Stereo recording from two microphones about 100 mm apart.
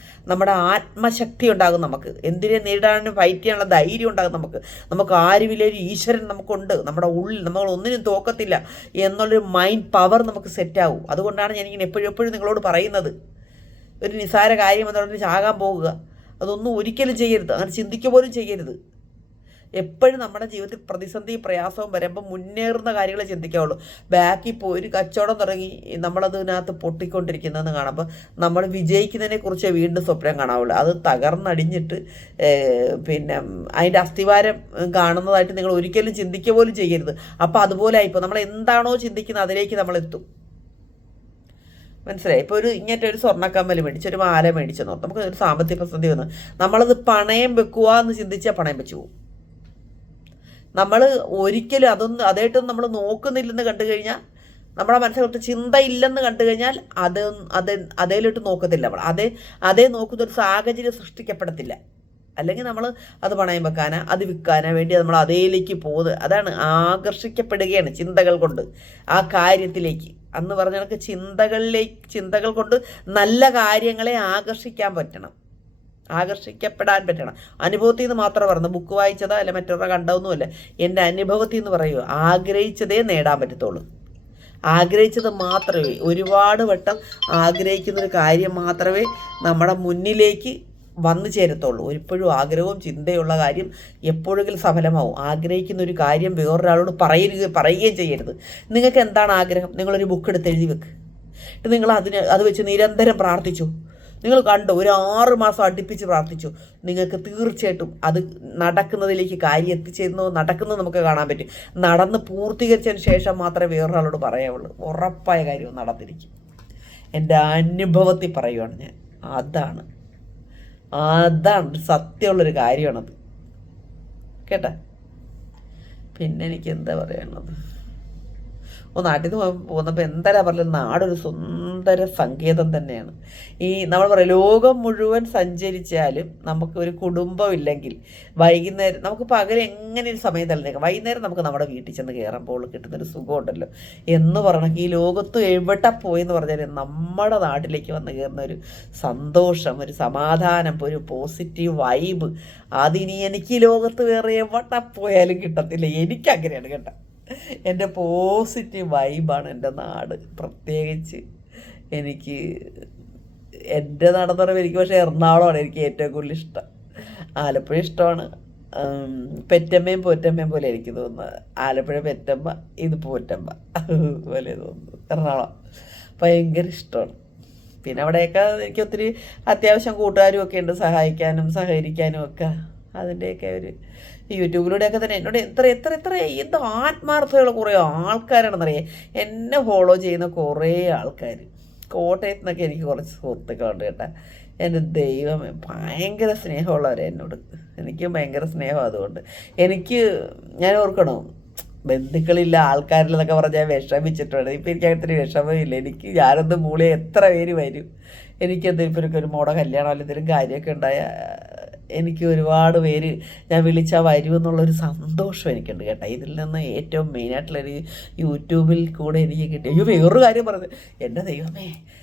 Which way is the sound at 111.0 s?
25° right (ahead or behind).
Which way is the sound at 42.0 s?
20° right (ahead or behind).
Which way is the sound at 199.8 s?
20° right (ahead or behind).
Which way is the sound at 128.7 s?
25° right (ahead or behind).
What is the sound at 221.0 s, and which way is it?
Speech, 30° right (ahead or behind).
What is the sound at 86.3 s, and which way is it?
Speech, 20° right (ahead or behind).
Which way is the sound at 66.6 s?
15° right (ahead or behind).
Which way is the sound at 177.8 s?
20° right (ahead or behind).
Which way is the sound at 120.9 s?
25° right (ahead or behind).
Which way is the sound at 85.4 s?
45° left (ahead or behind).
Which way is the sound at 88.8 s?
35° right (ahead or behind).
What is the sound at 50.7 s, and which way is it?
Speech, 25° right (ahead or behind).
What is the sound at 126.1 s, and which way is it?
Speech, 20° right (ahead or behind).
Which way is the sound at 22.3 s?
20° right (ahead or behind).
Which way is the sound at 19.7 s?
25° right (ahead or behind).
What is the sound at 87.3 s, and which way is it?
Speech, 30° right (ahead or behind).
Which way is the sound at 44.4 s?
25° right (ahead or behind).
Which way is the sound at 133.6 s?
20° right (ahead or behind).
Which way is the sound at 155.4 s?
20° right (ahead or behind).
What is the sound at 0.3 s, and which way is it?
Speech, 20° right (ahead or behind).